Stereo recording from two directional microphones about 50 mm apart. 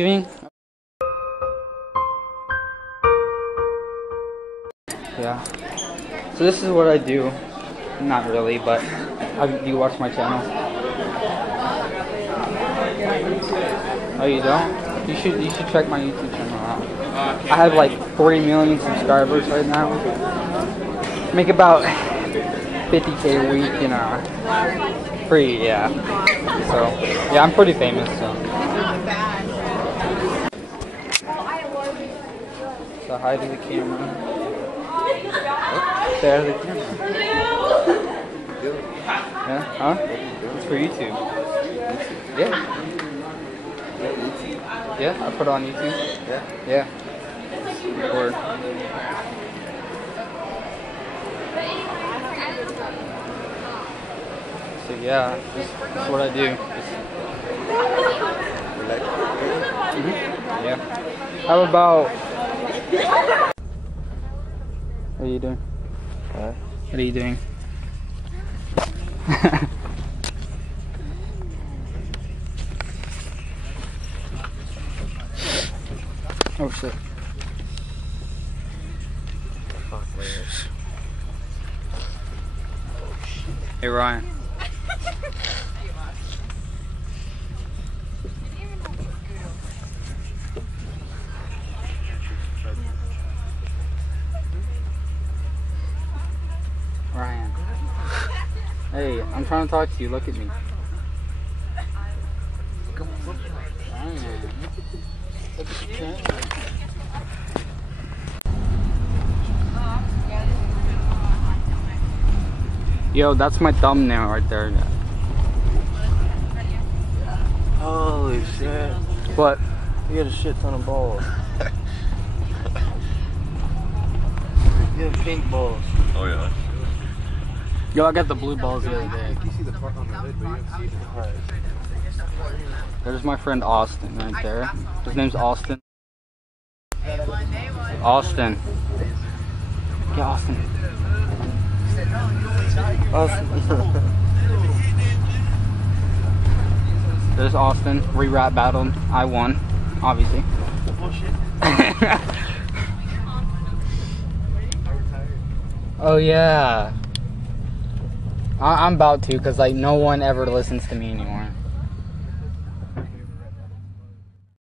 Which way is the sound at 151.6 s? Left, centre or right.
Right.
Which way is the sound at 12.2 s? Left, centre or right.
Right.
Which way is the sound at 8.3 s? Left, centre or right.
Centre.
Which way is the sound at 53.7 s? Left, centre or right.
Right.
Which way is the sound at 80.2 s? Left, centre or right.
Right.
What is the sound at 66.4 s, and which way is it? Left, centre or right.
A man's voice, right.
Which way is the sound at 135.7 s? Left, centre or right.
Centre.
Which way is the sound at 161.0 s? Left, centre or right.
Centre.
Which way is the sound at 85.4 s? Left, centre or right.
Left.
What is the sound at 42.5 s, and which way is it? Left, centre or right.
Speech, centre.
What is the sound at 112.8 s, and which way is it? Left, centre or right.
Speech, right.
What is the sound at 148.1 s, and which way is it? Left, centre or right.
Speech, right.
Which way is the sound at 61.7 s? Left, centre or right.
Right.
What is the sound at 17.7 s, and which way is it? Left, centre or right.
Speech, centre.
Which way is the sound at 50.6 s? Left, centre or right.
Centre.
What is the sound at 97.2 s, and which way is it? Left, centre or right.
Music, right.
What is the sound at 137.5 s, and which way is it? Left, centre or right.
Music, centre.